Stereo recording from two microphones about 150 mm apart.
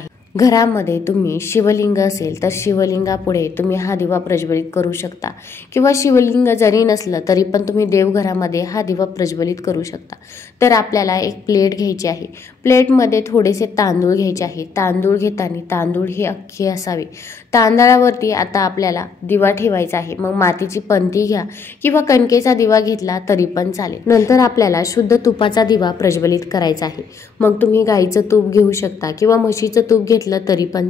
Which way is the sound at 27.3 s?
15° left (ahead or behind).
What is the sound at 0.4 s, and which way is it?
A woman's voice, 20° left (ahead or behind).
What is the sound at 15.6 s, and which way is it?
A woman's voice, 15° left (ahead or behind).